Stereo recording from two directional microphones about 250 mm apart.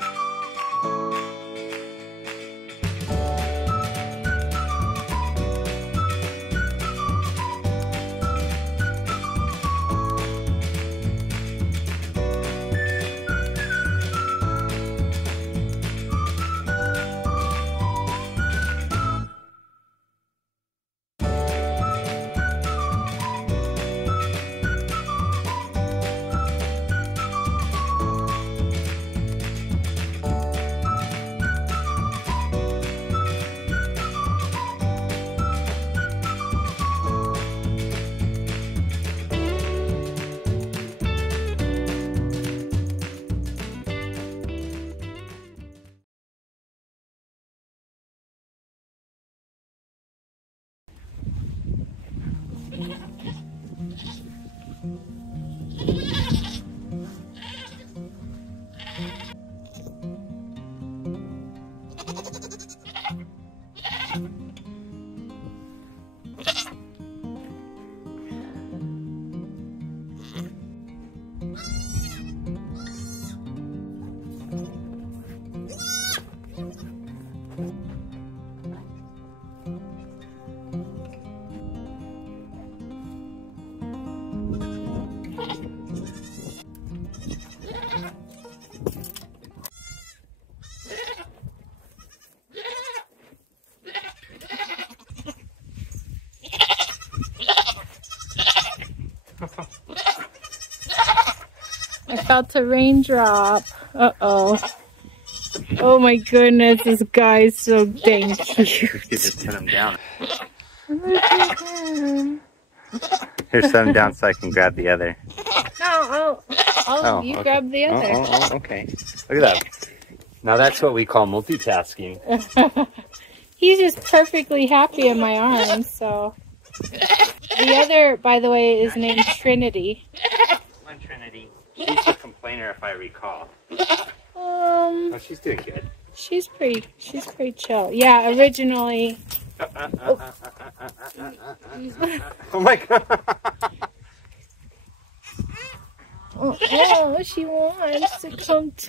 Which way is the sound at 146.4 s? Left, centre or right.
Right.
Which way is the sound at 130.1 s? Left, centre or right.
Right.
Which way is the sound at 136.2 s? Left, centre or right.
Right.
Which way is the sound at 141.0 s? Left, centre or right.
Centre.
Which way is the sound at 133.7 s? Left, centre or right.
Centre.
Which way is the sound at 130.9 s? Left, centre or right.
Centre.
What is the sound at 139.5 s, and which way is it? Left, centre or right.
Speech, centre.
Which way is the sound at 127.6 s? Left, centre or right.
Right.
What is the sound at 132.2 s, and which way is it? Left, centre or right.
Speech, centre.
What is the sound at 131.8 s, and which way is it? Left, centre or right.
Goat, centre.